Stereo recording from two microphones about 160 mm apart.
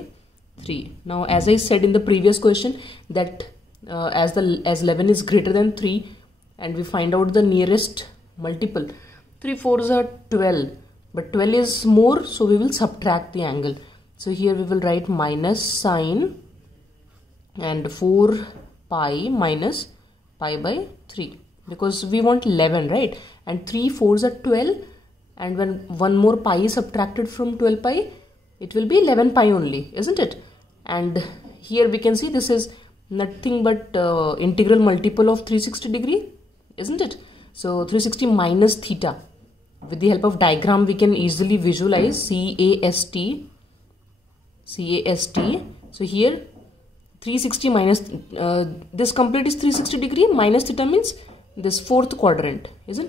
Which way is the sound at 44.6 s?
35° left (ahead or behind).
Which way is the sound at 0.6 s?
35° left (ahead or behind).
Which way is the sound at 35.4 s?
30° left (ahead or behind).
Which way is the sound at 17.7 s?
25° left (ahead or behind).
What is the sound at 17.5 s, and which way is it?
A woman's voice, 25° left (ahead or behind).